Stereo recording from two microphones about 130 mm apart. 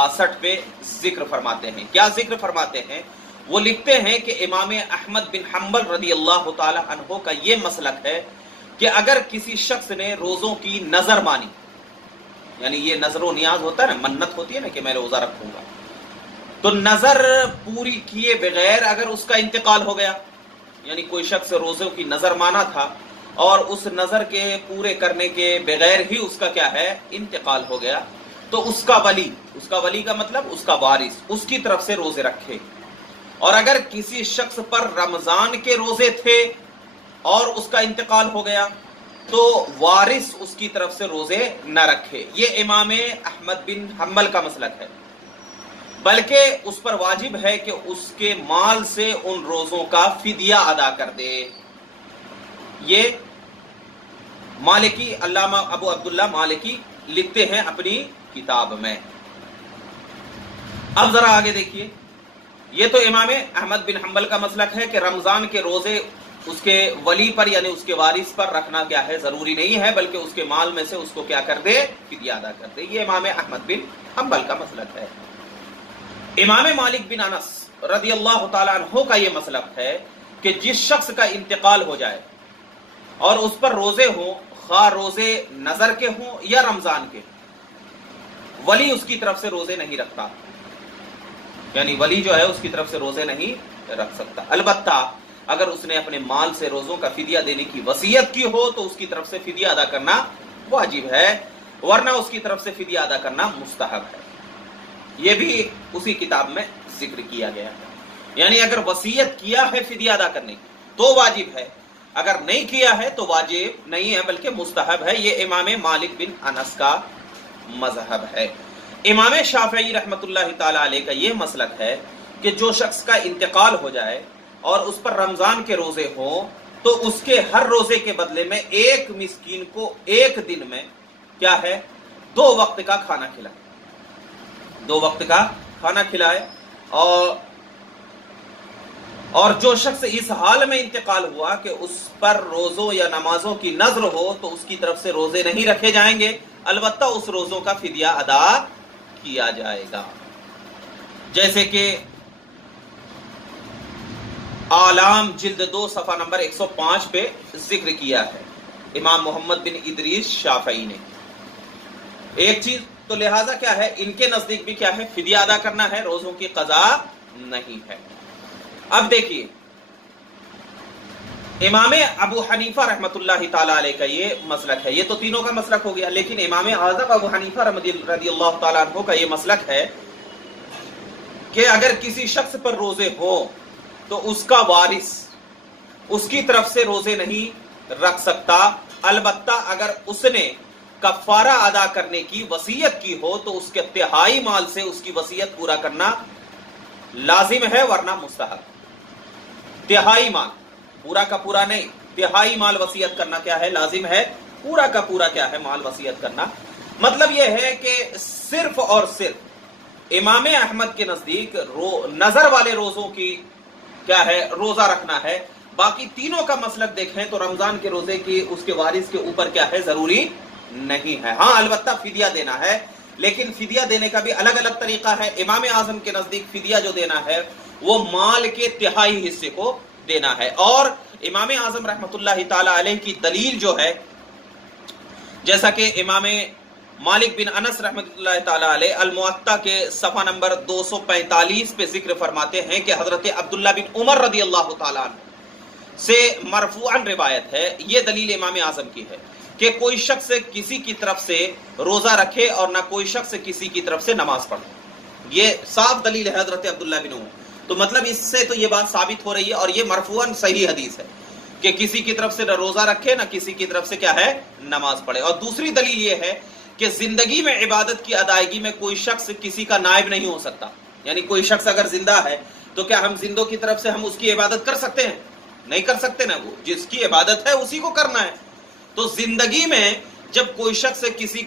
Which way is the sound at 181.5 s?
10° left (ahead or behind).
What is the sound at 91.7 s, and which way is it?
Speech, 10° left (ahead or behind).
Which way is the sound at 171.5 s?
15° left (ahead or behind).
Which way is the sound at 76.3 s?
15° left (ahead or behind).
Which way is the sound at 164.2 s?
15° left (ahead or behind).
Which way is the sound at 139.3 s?
15° left (ahead or behind).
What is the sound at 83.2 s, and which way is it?
Speech, 10° left (ahead or behind).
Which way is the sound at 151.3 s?
10° left (ahead or behind).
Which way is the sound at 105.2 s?
15° left (ahead or behind).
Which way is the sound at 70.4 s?
15° left (ahead or behind).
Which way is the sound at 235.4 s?
5° left (ahead or behind).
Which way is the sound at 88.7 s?
15° left (ahead or behind).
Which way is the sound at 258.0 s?
20° left (ahead or behind).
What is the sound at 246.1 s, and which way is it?
A man's voice, 5° left (ahead or behind).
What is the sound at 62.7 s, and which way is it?
A man's voice, 15° left (ahead or behind).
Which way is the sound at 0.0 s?
10° left (ahead or behind).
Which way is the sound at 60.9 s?
10° left (ahead or behind).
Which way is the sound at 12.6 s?
15° left (ahead or behind).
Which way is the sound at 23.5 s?
15° left (ahead or behind).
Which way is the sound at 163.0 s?
20° left (ahead or behind).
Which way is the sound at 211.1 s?
15° left (ahead or behind).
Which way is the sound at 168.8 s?
10° left (ahead or behind).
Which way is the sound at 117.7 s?
10° left (ahead or behind).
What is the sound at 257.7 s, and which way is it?
A man's voice, 15° left (ahead or behind).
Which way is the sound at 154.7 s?
10° left (ahead or behind).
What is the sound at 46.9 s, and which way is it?
A man's voice, 10° left (ahead or behind).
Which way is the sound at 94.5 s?
15° left (ahead or behind).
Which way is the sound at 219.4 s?
10° left (ahead or behind).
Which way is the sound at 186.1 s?
10° left (ahead or behind).